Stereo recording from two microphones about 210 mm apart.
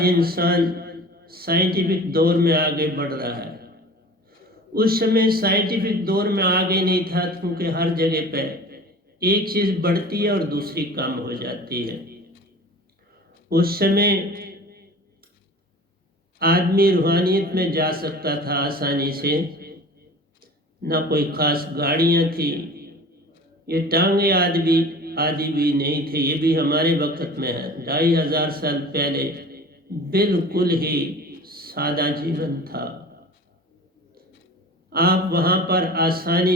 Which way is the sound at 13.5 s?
45° right (ahead or behind).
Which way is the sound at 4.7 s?
45° right (ahead or behind).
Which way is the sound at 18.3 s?
45° right (ahead or behind).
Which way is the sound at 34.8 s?
45° right (ahead or behind).